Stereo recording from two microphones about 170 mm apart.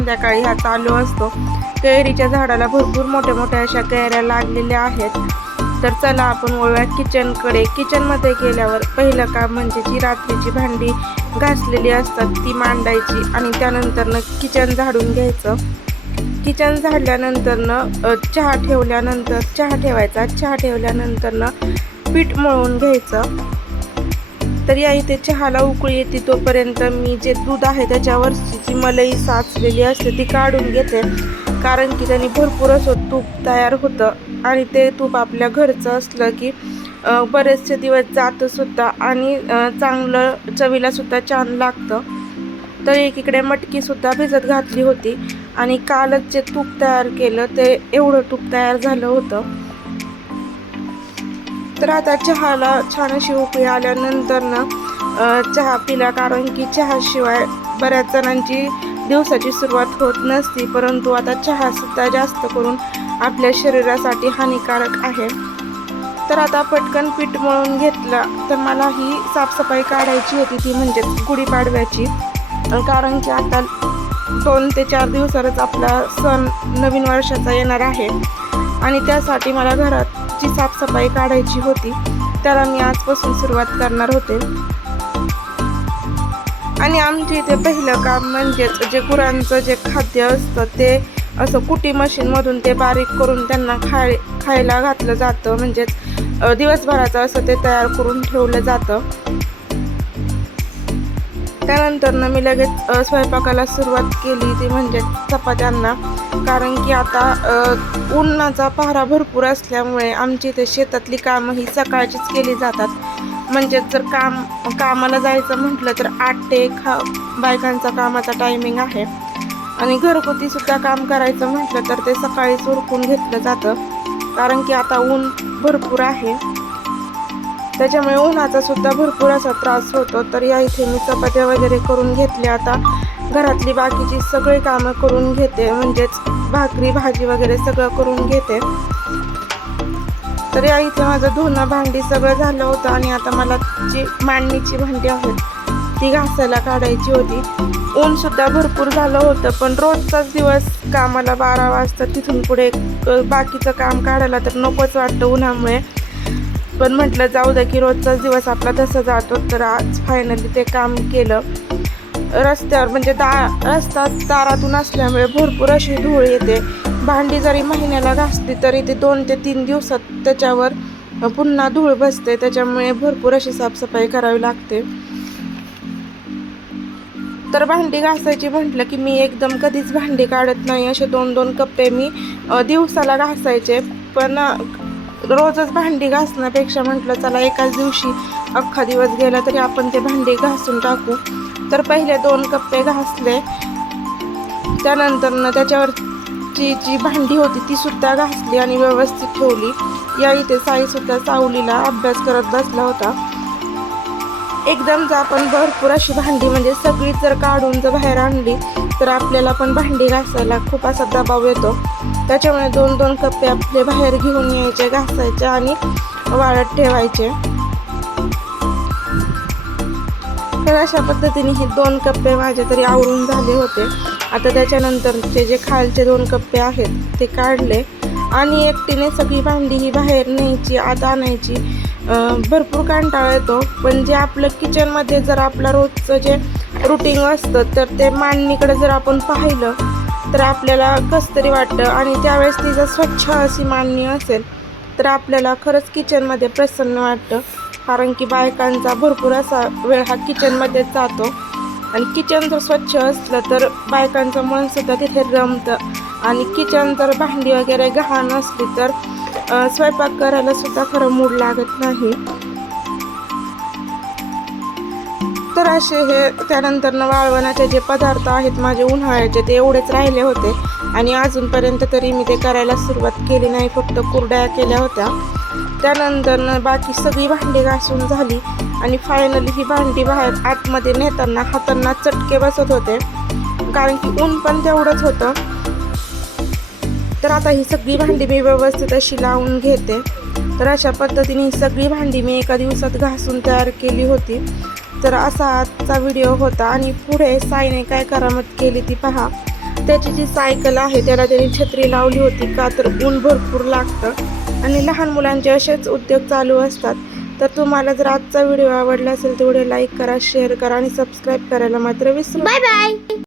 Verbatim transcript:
संध्याकाळी हा चालू असतो। कैरीच्या झाडाला भरपूर मोठ्या मोठ्या अशा कैऱ्या लागलेल्या आहेत। तर चला आपण वळूया किचनकडे। किचनमध्ये गेल्यावर पहिलं काम म्हणजे जी रात्रीची भांडी घासलेली असतात ती मांडायची आणि त्यानंतरनं किचन झाडून घ्यायचं। किचन झाडल्यानंतरनं चहा ठेवल्यानंतर चहा ठेवायचा चहा ठेवल्यानंतरनं पीठ मळून घ्यायचं। तर या इथे चहाला उकळी येते तोपर्यंत मी जे दूध आहे त्याच्यावरची जी मलई साचलेली असते ती काढून घेते, कारण की त्यांनी भरपूर असं तूप तयार होतं आणि ते तूप आपल्या घरचं असलं की बरेचसे दिवस जातंसुद्धा आणि चांगलं चवीलासुद्धा छान लागतं। तर एकीकडे मटकीसुद्धा भिजत घातली होती आणि कालच जे तूप तयार केलं ते एवढं तूप तयार झालं होतं। तर आता चहाला छान अशी उकळी आल्यानंतरनं चहा पिला, कारण की चहाशिवाय बऱ्याच जणांची दिवसाची सुरुवात होत नसती, परंतु आता चहासुद्धा जास्त करून आपल्या शरीरासाठी हानिकारक आहे। तर आता पटकन पीठ मळून घेतलं। तर मला ही साफसफाई काढायची होती, ती म्हणजे गुढीपाडव्याची, कारण की आता दोन ते चार दिवसातच आपला सण नवीन वर्षाचा येणार आहे आणि त्यासाठी मला घराची साफसफाई काढायची होती। त्याला मी आजपासून सुरुवात करणार होते। आणि आमच्या इथे पहिलं काम म्हणजेच जे गुरांचं जे खाद्य असतं ते असं कुटी मशीनमधून ते बारीक करून त्यांना खाय खायला घातलं जातं, म्हणजेच दिवसभराचं असं ते तयार करून ठेवलं जातं। त्यानंतरनं मी लगेच स्वयंपाकाला सुरुवात केली, ती म्हणजे चपात्यांना, कारण की आता उन्हाचा पहारा भरपूर असल्यामुळे आमची इथे शेतातली कामं ही सकाळचीच केली जातात। म्हणजेच जर काम कामाला जायचं म्हटलं तर आठ ते एक हा बायकांचा कामाचा टायमिंग आहे आणि घरगुतीसुद्धा काम करायचं म्हटलं तर ते सकाळीच उरकून घेतलं जातं, कारण की आता ऊन भरपूर आहे त्याच्यामुळे उन्हाचा सुद्धा भरपूर असा त्रास होतो। तर या इथे मी चपात्या वगैरे करून घेतले। आता घरातली बाकीची सगळी कामं करून घेते, म्हणजेच भाकरी भाजी वगैरे सगळं करून घेते। तर या इथे माझं धुणं भांडी सगळं झालं होतं आणि आता मला जी मांडणीची भांडी आहेत ती घासायला काढायची होती। ऊनसुद्धा भरपूर झालं होतं, पण रोजचाच दिवस कामाला बारा वाजता तिथून पुढे बाकीचं काम काढायला तर नकोच वाटतं उन्हामुळे, पण म्हटलं जाऊ दे की रोजचाच दिवस आपला तसा जातो। तर आज फायनली ते काम केलं। रस्त्यावर म्हणजे दा रस्ता दारातून असल्यामुळे भरपूर अशी धूळ येते। भांडी जरी महिन्याला घासली तरी ते दोन ते तीन दिवसात त्याच्यावर पुन्हा धूळ बसते, त्याच्यामुळे भरपूर अशी साफसफाई करावी लागते। तर भांडी घासायची म्हटलं की मी एकदम कधीच भांडी काढत नाही. असे दोन दोन कप्पे मी दिवसाला घासायचे. पण रोजच भांडी घासण्यापेक्षा म्हटलं चला एकाच दिवशी अख्खा दिवस गेला तरी आपण ते भांडी घासून टाकू. तर पहिले दोन कप्पे घासले. त्यानंतर ना त्याच्यावरची जी भांडी होती ती सुद्धा घासली आणि व्यवस्थित ठेवली. या इथे साईसुद्धा सावलीला अभ्यास करत बसला होता. एकदम जर आपण भरपूर अशी भांडी म्हणजे सगळी जर काढून जर बाहेर आणली तर आपल्याला पण भांडी घासायला खूप असा दबाव येतो. त्याच्यामुळे दोन दोन कप्पे आपले बाहेर घेऊन यायचे, घासायचे आणि वाळत ठेवायचे. तर अशा पद्धतीने हे दोन कप्पे माझे तरी आवरून झाले होते. आता त्याच्यानंतरचे जे खालचे दोन कप्पे आहेत ते काढले आणि एकटीने सगळी भांडी ही बाहेर न्यायची, आत आणायची. भरपूर कंटाळा येतो. पण जे आपलं किचनमध्ये जर आपलं रोजचं जे रुटीन असतं तर ते मांडणीकडे जर आपण पाहिलं तर आपल्याला कसं तरी वाटतं. आणि त्यावेळेस ती जर स्वच्छ अशी मांडणी असेल तर आपल्याला खरंच किचनमध्ये प्रसन्न वाटतं. कारण की बायकांचा भरपूर असा वेळ हा किचनमध्ये जातो आणि किचन जर स्वच्छ असलं तर बायकांचं मनसुद्धा तिथे रमतं. आणि किचन जर भांडी वगैरे घाण असली तर स्वयंपाक करायला सुद्धा खरं मूड लागत नाही. तर असे हे त्यानंतर वाळवणाचे जे पदार्थ आहेत माझे उन्हाळ्याचे ते एवढेच राहिले होते आणि अजूनपर्यंत तरी मी ते करायला सुरुवात केली नाही, फक्त कुरड्या केल्या होत्या. त्यानंतर बाकी सगळी भांडी घासून झाली आणि फायनली ही भांडी बाहेर आतमध्ये नेताना हातांना चटके बसत होते कारण की ऊन पण तेवढंच होतं. तर आता ही सगळी भांडी मी व्यवस्थित अशी लावून घेते. तर अशा पद्धतीने ही सगळी भांडी मी एका दिवसात घासून तयार केली होती. तर असा आजचा व्हिडिओ होता. आणि पुढे साईने काय करामत केली ती पहा. त्याची जी सायकल आहे त्याला त्याने छत्री लावली होती का तर ऊन भरपूर लागतं आणि लहान मुलांचे असेच उद्योग चालू असतात. तर तुम्हाला जर आजचा व्हिडिओ आवडला असेल तर व्हिडिओ लाईक करा, शेअर करा आणि सबस्क्राईब करायला मात्र विसरू नका. Bye bye.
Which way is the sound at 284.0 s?
Centre (ahead or behind).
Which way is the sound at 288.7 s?
Centre (ahead or behind).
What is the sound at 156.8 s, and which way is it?
Speech, centre (ahead or behind).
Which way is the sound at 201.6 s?
5° right (ahead or behind).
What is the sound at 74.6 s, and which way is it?
A woman's voice, 5° right (ahead or behind).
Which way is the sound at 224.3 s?
10° right (ahead or behind).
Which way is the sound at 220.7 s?
15° right (ahead or behind).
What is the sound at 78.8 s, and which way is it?
A woman's voice, 5° right (ahead or behind).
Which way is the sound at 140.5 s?
10° right (ahead or behind).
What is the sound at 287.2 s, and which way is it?
Speech, 15° right (ahead or behind).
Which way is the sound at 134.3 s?
10° right (ahead or behind).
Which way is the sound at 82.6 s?
5° right (ahead or behind).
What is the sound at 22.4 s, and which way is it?
Speech, 5° right (ahead or behind).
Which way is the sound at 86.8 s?
15° right (ahead or behind).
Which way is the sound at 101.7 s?
5° right (ahead or behind).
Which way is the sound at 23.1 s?
20° right (ahead or behind).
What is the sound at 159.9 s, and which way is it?
Speech, 15° right (ahead or behind).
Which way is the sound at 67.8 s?
10° right (ahead or behind).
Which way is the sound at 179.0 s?
10° right (ahead or behind).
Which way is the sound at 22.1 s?
10° right (ahead or behind).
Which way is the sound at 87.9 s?
5° right (ahead or behind).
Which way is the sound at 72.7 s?
15° right (ahead or behind).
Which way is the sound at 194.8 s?
5° right (ahead or behind).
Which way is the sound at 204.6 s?
15° right (ahead or behind).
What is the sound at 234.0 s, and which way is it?
Speech, 10° right (ahead or behind).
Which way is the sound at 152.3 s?
Centre (ahead or behind).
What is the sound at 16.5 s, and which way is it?
Speech, 10° right (ahead or behind).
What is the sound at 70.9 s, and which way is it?
Music, 5° right (ahead or behind).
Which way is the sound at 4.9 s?
Centre (ahead or behind).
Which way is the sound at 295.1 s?
15° right (ahead or behind).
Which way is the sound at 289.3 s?
15° right (ahead or behind).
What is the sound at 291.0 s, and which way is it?
Speech, 15° right (ahead or behind).